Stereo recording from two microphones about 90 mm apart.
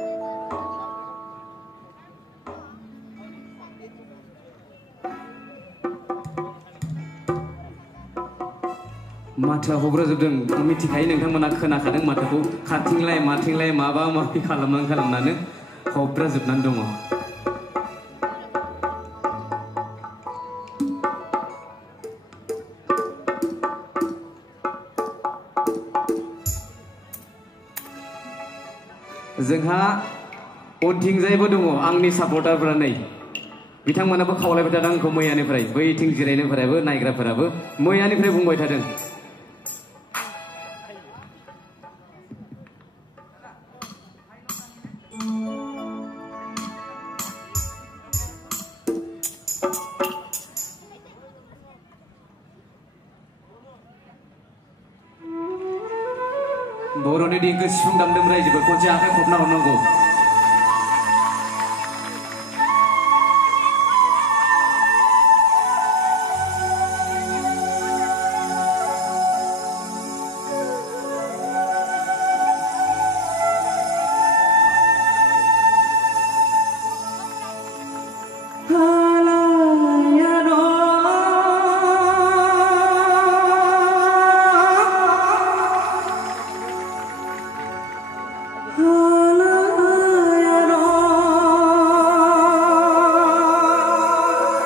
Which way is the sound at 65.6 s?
45° right (ahead or behind).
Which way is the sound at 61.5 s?
Centre (ahead or behind).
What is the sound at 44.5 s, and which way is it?
Music, 10° left (ahead or behind).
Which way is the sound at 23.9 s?
Centre (ahead or behind).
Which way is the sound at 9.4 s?
5° right (ahead or behind).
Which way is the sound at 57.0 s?
25° right (ahead or behind).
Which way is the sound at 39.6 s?
20° left (ahead or behind).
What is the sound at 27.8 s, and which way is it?
Music, centre (ahead or behind).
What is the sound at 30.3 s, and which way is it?
Music, 10° left (ahead or behind).